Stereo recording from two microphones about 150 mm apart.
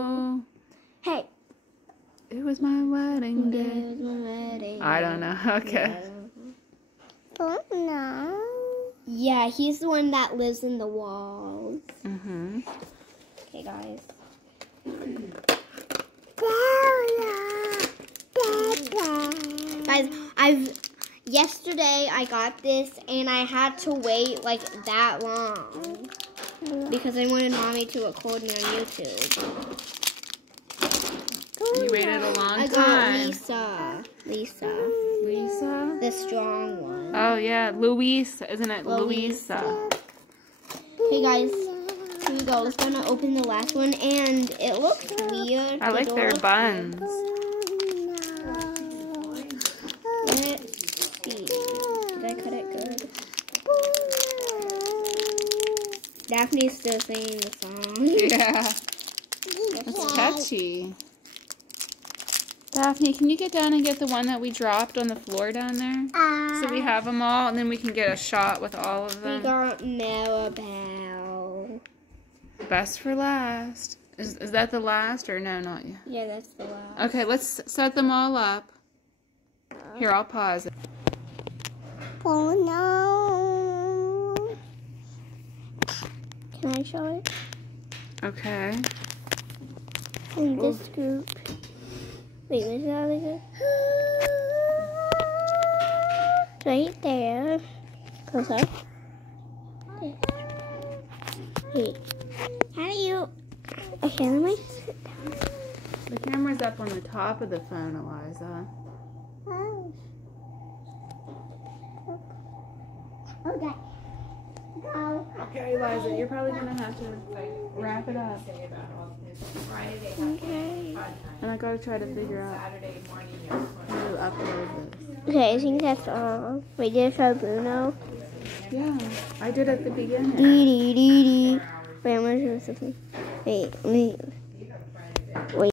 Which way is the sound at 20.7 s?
30° right (ahead or behind).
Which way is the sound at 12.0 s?
10° left (ahead or behind).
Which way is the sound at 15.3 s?
60° right (ahead or behind).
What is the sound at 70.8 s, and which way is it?
Cat, 70° right (ahead or behind).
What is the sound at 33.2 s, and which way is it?
Speech, 40° right (ahead or behind).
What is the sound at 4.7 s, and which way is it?
Speech, 20° left (ahead or behind).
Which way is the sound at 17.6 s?
80° right.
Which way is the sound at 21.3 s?
45° right (ahead or behind).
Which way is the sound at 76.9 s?
25° left (ahead or behind).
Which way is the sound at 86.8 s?
25° right (ahead or behind).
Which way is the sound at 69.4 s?
45° right (ahead or behind).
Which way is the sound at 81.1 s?
35° left (ahead or behind).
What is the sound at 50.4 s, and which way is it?
Crumpling, 30° right (ahead or behind).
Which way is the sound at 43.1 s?
50° right (ahead or behind).